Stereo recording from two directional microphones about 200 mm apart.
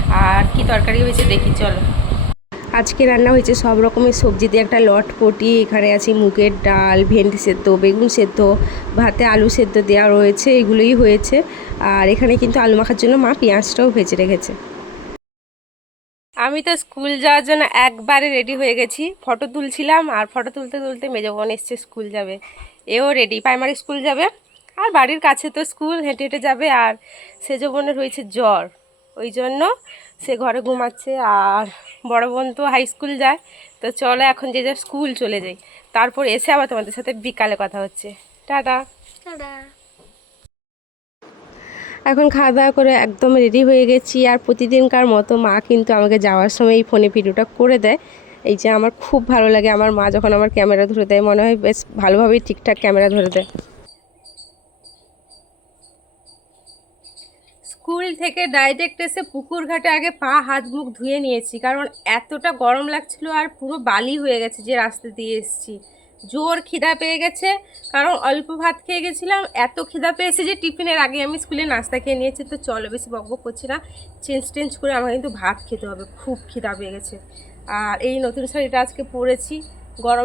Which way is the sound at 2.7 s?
50° left (ahead or behind).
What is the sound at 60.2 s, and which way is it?
A woman's voice, centre (ahead or behind).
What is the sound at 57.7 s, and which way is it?
A woman's voice, centre (ahead or behind).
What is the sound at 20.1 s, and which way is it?
A woman's voice, 5° right (ahead or behind).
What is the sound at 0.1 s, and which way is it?
Speech, centre (ahead or behind).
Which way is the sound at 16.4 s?
Centre (ahead or behind).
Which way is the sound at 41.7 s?
40° left (ahead or behind).